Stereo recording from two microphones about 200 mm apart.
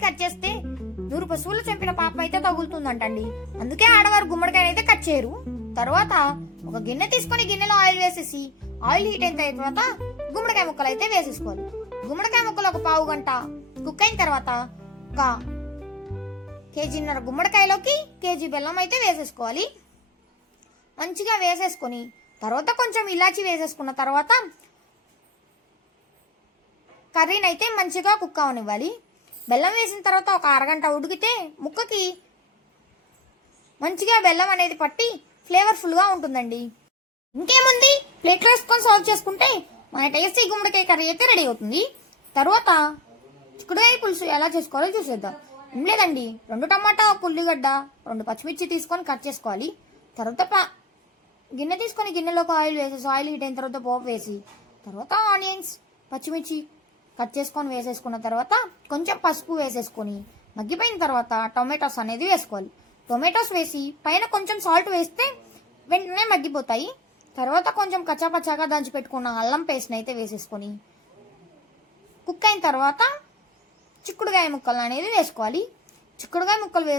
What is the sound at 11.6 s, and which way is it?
Music, centre (ahead or behind).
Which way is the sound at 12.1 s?
20° left (ahead or behind).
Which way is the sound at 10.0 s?
Centre (ahead or behind).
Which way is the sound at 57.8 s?
20° left (ahead or behind).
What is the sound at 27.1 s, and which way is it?
A woman's voice, 20° left (ahead or behind).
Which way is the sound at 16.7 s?
20° left (ahead or behind).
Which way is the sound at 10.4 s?
20° left (ahead or behind).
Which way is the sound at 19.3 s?
20° left (ahead or behind).